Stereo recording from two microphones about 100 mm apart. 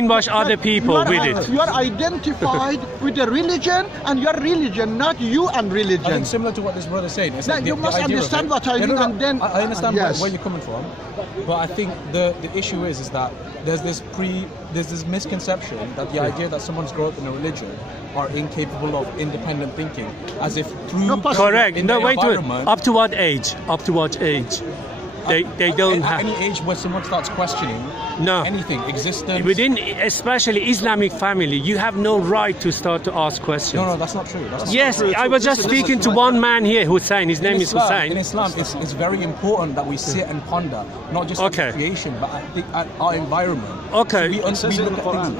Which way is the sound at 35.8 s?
25° left (ahead or behind).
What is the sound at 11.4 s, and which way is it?
A man's voice, 55° left (ahead or behind).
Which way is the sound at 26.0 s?
60° left (ahead or behind).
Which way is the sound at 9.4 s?
50° left (ahead or behind).